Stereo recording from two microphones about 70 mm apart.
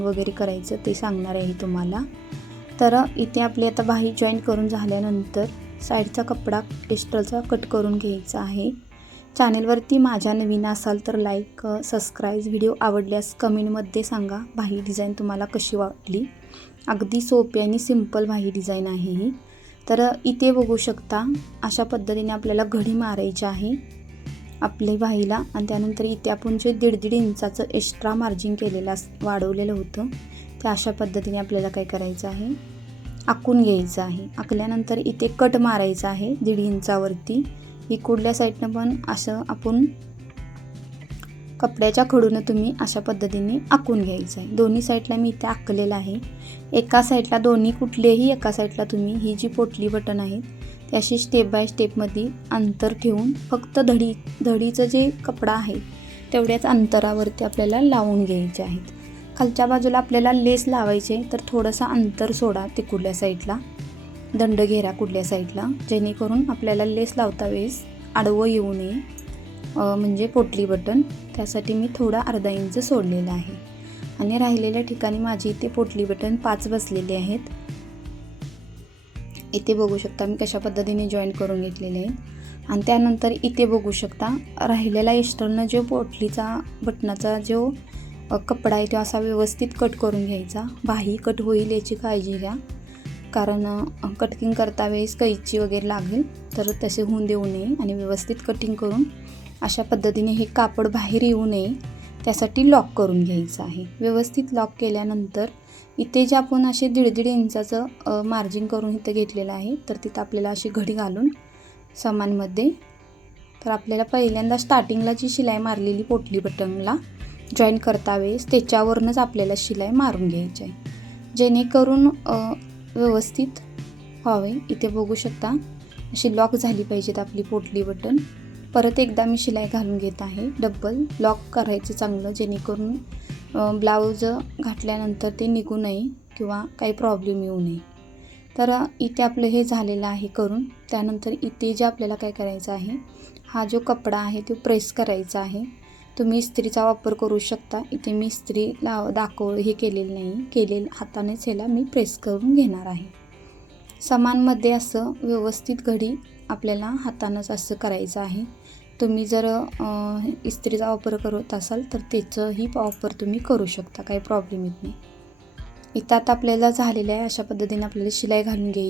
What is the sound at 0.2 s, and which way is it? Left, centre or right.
A woman's voice, right.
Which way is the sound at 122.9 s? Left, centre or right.
Right.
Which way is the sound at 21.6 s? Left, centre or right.
Right.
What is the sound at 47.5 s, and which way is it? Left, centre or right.
A woman's voice, right.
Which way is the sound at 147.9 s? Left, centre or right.
Right.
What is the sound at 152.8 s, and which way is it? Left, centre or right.
Speech, right.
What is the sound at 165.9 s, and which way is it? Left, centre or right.
A woman's voice, right.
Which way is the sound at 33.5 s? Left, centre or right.
Right.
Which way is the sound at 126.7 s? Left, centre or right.
Right.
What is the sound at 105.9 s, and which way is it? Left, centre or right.
A woman's voice, right.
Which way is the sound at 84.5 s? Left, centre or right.
Right.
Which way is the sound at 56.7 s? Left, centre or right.
Right.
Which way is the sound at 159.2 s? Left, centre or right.
Right.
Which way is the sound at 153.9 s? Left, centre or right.
Right.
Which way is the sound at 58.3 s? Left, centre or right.
Right.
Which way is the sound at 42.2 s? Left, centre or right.
Right.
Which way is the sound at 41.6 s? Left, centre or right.
Right.